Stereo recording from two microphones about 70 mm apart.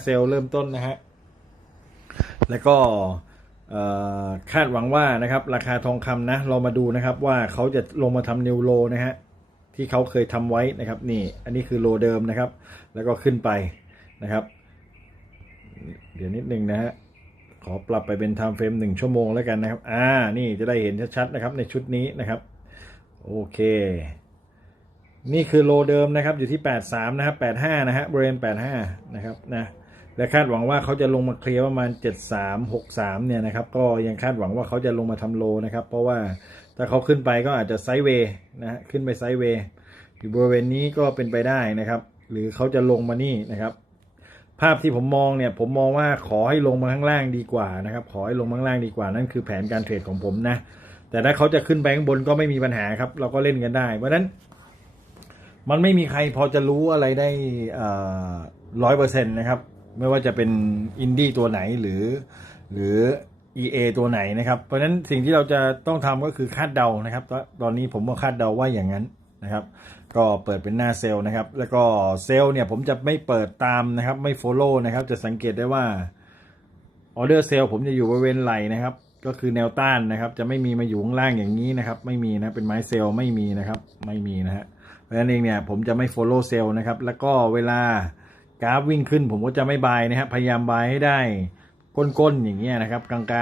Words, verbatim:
เซลล์เริ่มต้นนะฮะแล้วก็คาดหวังว่านะครับราคาทองคำนะเรามาดูนะครับว่าเขาจะลงมาทำนิวโลนะฮะที่เขาเคยทำไว้นะครับนี่อันนี้คือโลเดิมนะครับแล้วก็ขึ้นไปนะครับเดี๋ยวนิดนึงนะฮะขอปรับไปเป็นไทม์เฟรมหนึ่งชั่วโมงแล้วกันนะครับอ่านี่จะได้เห็นชัดๆนะครับในชุดนี้นะครับโอเคนี่คือโลเดิมนะครับอยู่ที่แปดสิบสามนะครับแปดสิบห้านะฮะบริเวณแปดสิบห้านะครับนะและคาดหวังว่าเขาจะลงมาเคลียร์ประมาณเจ็ดสิบสาม หกสิบสามเนี่ยนะครับก็ยังคาดหวังว่าเขาจะลงมาทำโลนะครับเพราะว่าถ้าเขาขึ้นไปก็อาจจะไซด์เวย์นะฮะขึ้นไปไซด์เวย์อยู่บริเวณนี้ก็เป็นไปได้นะครับหรือเขาจะลงมานี่นะครับภาพที่ผมมองเนี่ยผมมองว่าขอให้ลงมาข้างล่างดีกว่านะครับขอให้ลงมาข้างล่างดีกว่านั่นคือแผนการเทรดของผมนะแต่ถ้าเขาจะขึ้นไปข้างบนก็ไม่มีปัญหาครับเราก็เล่นกันได้เพราะฉะนั้นมันไม่มีใครพอจะรู้อะไรได้ร้อยเปอร์เซ็นต์นะครับไม่ว่าจะเป็นอินดี้ตัวไหนหรือหรือ อี เอ ตัวไหนนะครับเพราะฉะนั้นสิ่งที่เราจะต้องทำก็คือคาดเดานะครับตอนนี้ผมก็คาดเดาว่าอย่างนั้นนะครับก็เปิดเป็นหน้าเซลล์นะครับแล้วก็เซลล์เนี่ยผมจะไม่เปิดตามนะครับไม่ follow นะครับจะสังเกตได้ว่าออเดอร์เซลล์ผมจะอยู่บริเวณไหล่นะครับก็คือแนวต้านนะครับจะไม่มีมาอยู่ข้างล่างอย่างนี้นะครับไม่มีนะเป็นไม้เซลล์ไม่มีนะครับไม่มีนะฮะเพราะฉะนั้นเองเนี่ยผมจะไม่ follow เซลล์นะครับแล้วก็เวลากราฟวิ่งขึ้นผมก็จะไม่บายนะครับพยายามบายให้ได้ก้นๆอย่างเงี้ยนะครับกลางๆ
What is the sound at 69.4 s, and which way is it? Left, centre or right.
Speech, right.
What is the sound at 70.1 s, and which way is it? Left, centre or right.
Speech, right.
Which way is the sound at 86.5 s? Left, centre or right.
Right.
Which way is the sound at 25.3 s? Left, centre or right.
Right.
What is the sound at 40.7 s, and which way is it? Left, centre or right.
Speech, right.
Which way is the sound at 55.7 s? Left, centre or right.
Right.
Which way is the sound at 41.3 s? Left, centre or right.
Centre.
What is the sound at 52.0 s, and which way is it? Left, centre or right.
Speech, centre.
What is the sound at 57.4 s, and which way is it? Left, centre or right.
Speech, right.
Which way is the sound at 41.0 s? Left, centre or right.
Centre.